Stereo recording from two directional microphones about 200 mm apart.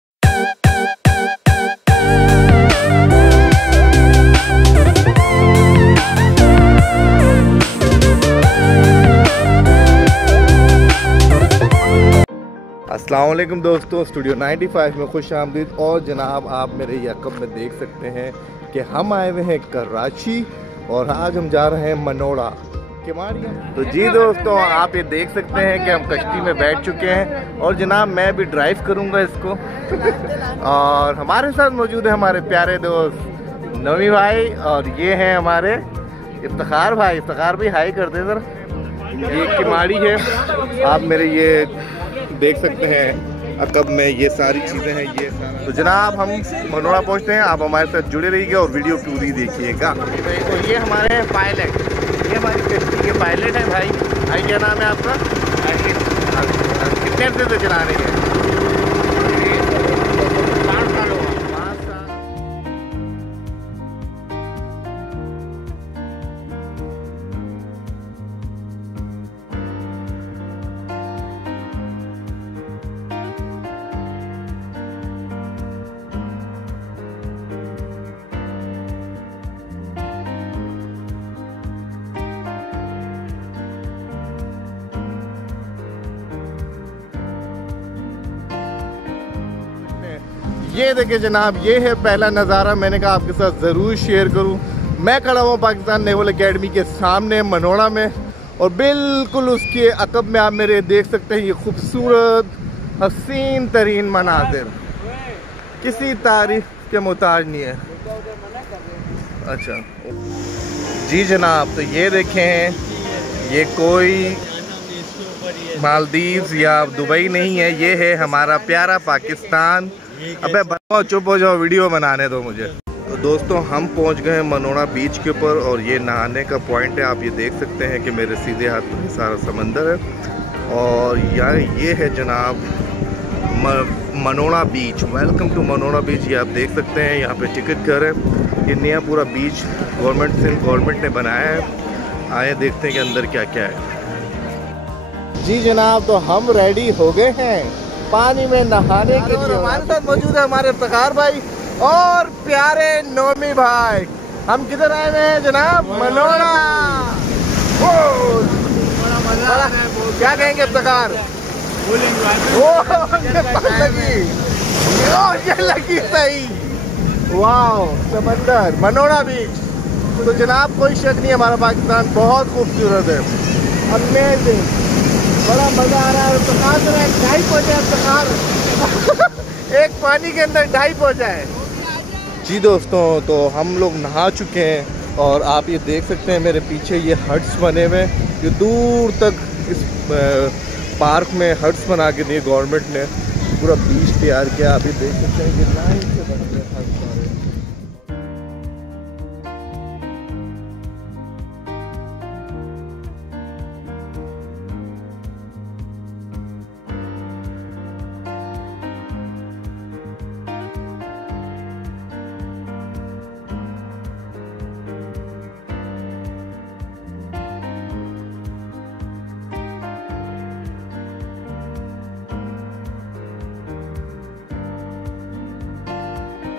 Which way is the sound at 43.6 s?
45° right (ahead or behind).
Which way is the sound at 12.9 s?
10° right (ahead or behind).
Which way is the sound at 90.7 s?
5° right (ahead or behind).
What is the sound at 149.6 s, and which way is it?
Speech, centre (ahead or behind).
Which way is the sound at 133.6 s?
5° right (ahead or behind).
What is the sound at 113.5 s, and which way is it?
Speech, 5° right (ahead or behind).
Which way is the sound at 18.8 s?
10° right (ahead or behind).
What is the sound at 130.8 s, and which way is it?
Speech, 15° right (ahead or behind).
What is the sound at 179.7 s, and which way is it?
Speech, 5° left (ahead or behind).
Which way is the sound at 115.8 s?
5° right (ahead or behind).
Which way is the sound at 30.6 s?
10° right (ahead or behind).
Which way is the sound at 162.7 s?
Centre (ahead or behind).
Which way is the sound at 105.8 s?
15° left (ahead or behind).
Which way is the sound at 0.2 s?
Centre (ahead or behind).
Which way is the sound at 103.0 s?
5° left (ahead or behind).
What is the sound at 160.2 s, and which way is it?
Speech, centre (ahead or behind).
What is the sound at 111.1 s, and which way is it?
Speech, 5° right (ahead or behind).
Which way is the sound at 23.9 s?
15° right (ahead or behind).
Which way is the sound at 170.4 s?
5° right (ahead or behind).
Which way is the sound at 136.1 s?
5° right (ahead or behind).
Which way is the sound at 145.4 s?
30° right (ahead or behind).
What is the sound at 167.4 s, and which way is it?
Speech, centre (ahead or behind).